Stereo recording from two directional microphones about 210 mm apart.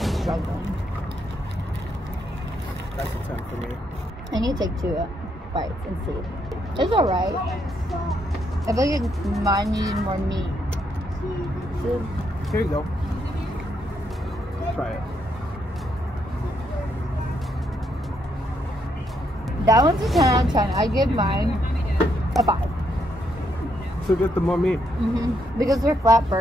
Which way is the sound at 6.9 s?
20° right (ahead or behind).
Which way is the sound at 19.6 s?
15° right (ahead or behind).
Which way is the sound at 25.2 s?
15° right (ahead or behind).